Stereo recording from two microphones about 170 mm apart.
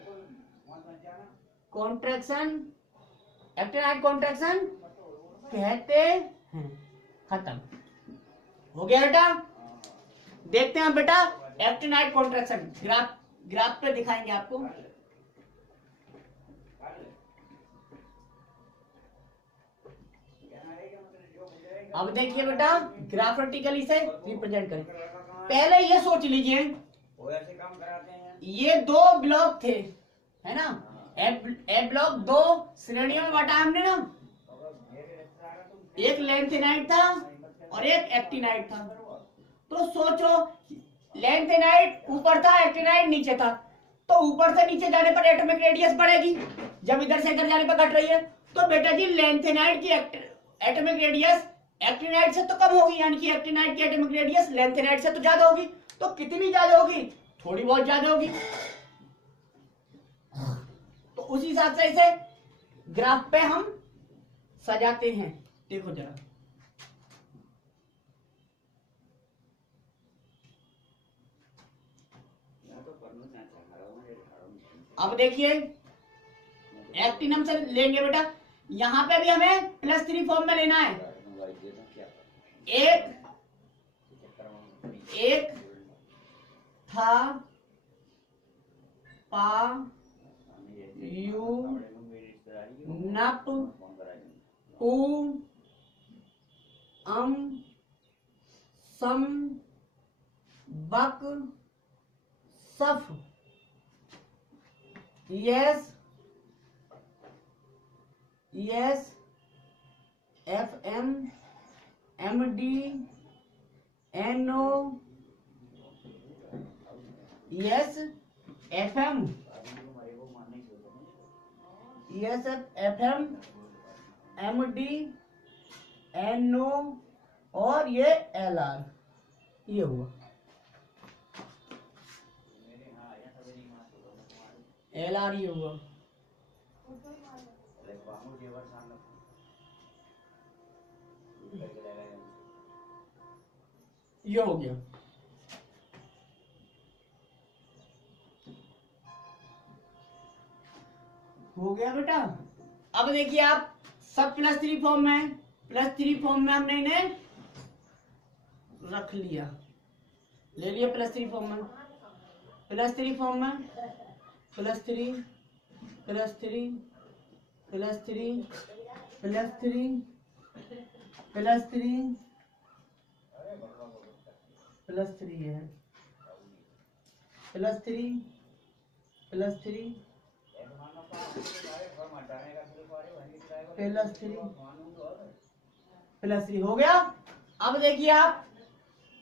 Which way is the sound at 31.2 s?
20° right (ahead or behind).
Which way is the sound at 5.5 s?
20° right (ahead or behind).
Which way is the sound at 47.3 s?
30° right (ahead or behind).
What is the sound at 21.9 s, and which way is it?
Speech, 25° right (ahead or behind).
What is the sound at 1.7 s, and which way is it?
Speech, 25° right (ahead or behind).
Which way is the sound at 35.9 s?
30° right (ahead or behind).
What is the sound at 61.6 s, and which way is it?
A woman's voice, 30° right (ahead or behind).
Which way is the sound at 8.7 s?
40° right (ahead or behind).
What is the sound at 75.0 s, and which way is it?
A woman's voice, 40° right (ahead or behind).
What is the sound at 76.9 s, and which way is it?
A woman's voice, 40° right (ahead or behind).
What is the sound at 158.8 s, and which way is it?
A woman's voice, 35° right (ahead or behind).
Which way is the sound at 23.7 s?
35° right (ahead or behind).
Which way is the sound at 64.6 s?
30° right (ahead or behind).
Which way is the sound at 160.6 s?
30° right (ahead or behind).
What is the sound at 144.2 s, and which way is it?
Speech, 45° right (ahead or behind).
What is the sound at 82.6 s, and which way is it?
A woman's voice, 35° right (ahead or behind).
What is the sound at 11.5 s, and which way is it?
Speech, 35° right (ahead or behind).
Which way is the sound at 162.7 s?
30° right (ahead or behind).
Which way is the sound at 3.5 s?
25° right (ahead or behind).